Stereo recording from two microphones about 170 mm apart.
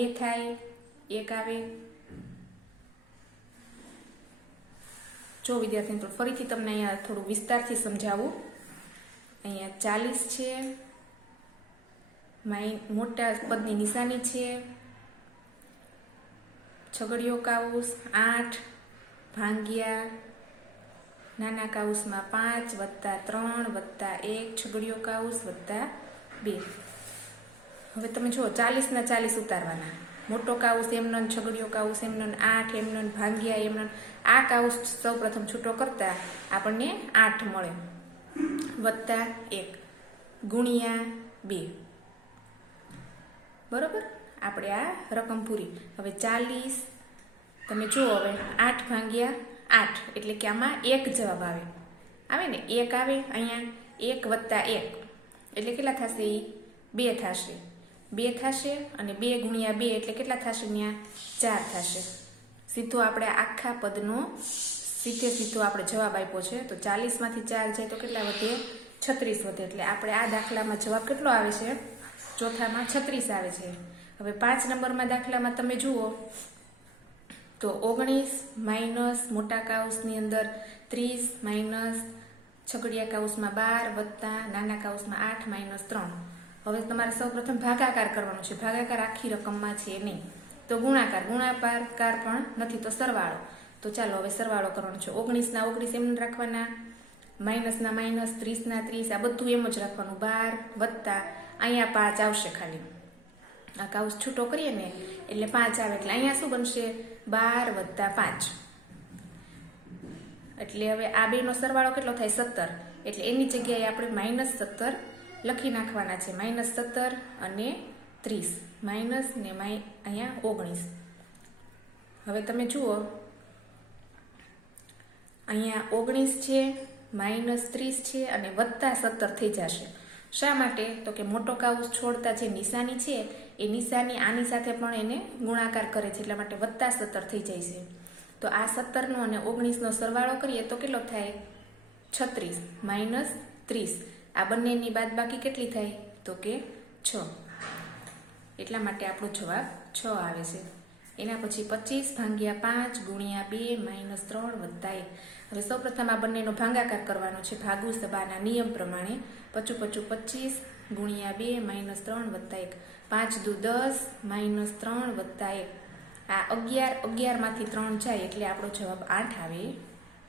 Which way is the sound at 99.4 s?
25° right (ahead or behind).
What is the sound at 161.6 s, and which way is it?
A woman's voice, 30° right (ahead or behind).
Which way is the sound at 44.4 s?
30° right (ahead or behind).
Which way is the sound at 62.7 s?
30° right (ahead or behind).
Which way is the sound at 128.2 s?
35° right (ahead or behind).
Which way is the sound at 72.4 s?
30° right (ahead or behind).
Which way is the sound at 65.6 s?
30° right (ahead or behind).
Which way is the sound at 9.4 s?
30° right (ahead or behind).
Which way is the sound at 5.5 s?
30° right (ahead or behind).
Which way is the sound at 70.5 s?
20° right (ahead or behind).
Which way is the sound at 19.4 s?
30° right (ahead or behind).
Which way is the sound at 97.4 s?
30° right (ahead or behind).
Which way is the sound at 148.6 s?
30° right (ahead or behind).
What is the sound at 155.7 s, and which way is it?
A woman's voice, 30° right (ahead or behind).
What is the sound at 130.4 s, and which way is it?
A woman's voice, 30° right (ahead or behind).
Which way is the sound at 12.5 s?
25° right (ahead or behind).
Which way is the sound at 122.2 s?
25° right (ahead or behind).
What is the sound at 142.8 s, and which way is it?
A woman's voice, 25° right (ahead or behind).